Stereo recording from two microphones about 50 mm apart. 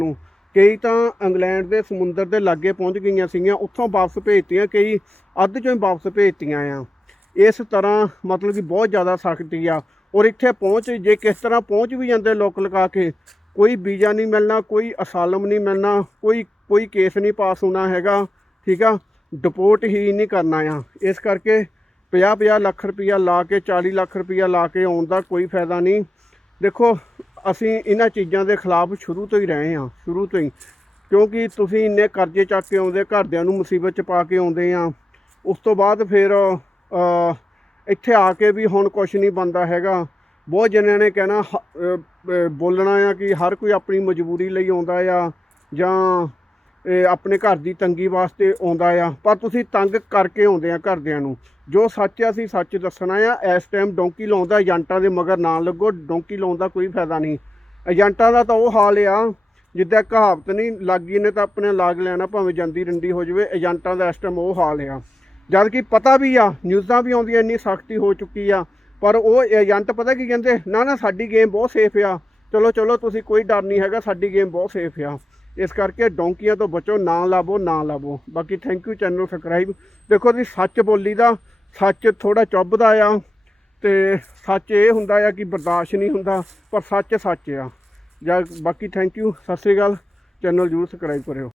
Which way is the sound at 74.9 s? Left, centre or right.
Left.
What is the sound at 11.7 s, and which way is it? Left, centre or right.
Speech, left.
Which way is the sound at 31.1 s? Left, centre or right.
Centre.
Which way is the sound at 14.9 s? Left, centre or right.
Left.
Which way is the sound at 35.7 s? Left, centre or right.
Left.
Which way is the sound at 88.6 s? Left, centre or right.
Left.